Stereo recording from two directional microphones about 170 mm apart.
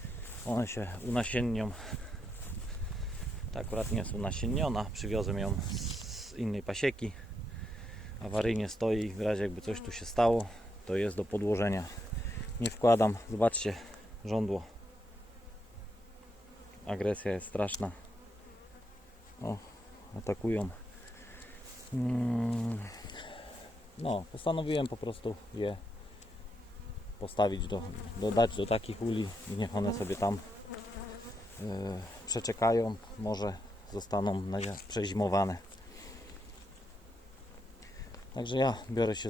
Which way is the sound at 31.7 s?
25° left (ahead or behind).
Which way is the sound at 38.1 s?
25° left (ahead or behind).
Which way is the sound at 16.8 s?
5° left (ahead or behind).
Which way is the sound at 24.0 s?
30° left (ahead or behind).